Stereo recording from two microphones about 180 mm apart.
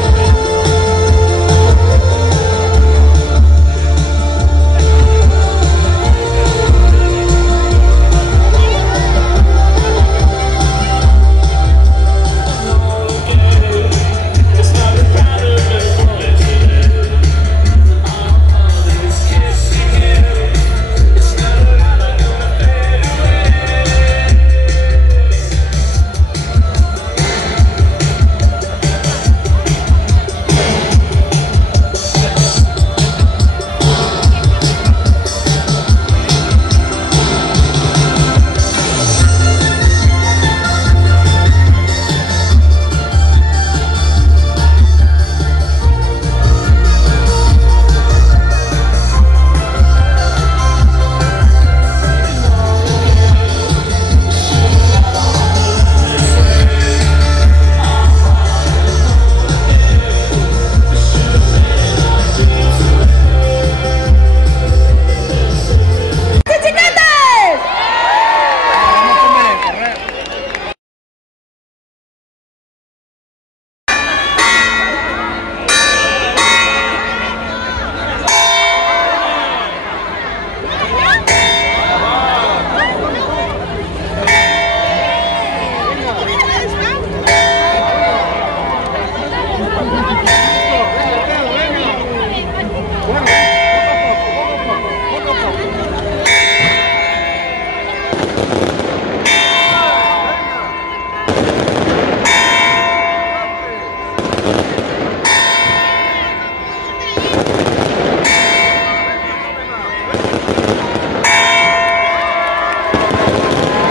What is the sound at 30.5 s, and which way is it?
Music, 40° left (ahead or behind).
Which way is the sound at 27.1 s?
65° left (ahead or behind).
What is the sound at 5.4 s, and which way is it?
Music, 25° left (ahead or behind).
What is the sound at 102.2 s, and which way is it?
Church bell, 15° left (ahead or behind).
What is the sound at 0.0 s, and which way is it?
Music, 25° left (ahead or behind).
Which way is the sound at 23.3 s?
75° left (ahead or behind).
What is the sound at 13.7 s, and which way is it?
Music, 35° left (ahead or behind).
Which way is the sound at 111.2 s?
10° left (ahead or behind).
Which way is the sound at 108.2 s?
30° left (ahead or behind).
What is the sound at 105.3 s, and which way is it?
Church bell, 25° left (ahead or behind).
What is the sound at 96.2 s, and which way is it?
Church bell, 65° left (ahead or behind).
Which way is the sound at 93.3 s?
45° left (ahead or behind).